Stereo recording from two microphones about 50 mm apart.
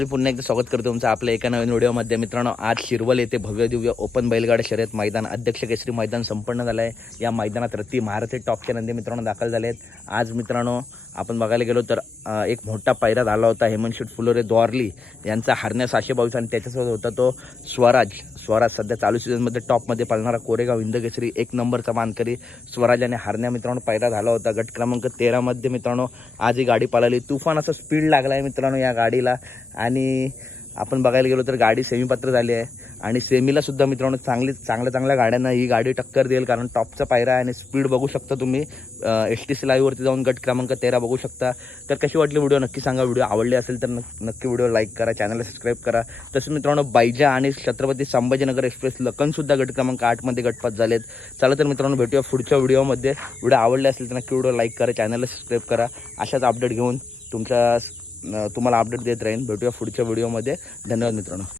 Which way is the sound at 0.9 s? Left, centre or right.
Centre.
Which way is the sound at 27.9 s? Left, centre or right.
Right.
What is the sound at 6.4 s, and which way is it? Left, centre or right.
Speech, right.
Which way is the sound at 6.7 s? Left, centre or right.
Right.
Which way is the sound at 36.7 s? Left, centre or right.
Right.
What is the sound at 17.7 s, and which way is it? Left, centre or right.
Speech, right.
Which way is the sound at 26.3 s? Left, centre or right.
Centre.